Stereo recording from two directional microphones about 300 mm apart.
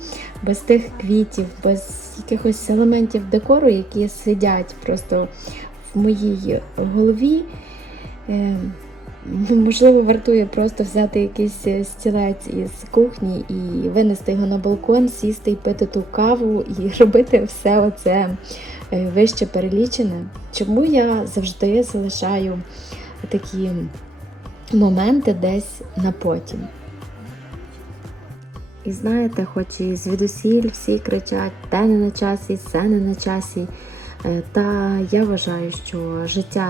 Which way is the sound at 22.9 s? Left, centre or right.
Centre.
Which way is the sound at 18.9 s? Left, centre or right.
Right.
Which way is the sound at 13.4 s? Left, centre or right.
Centre.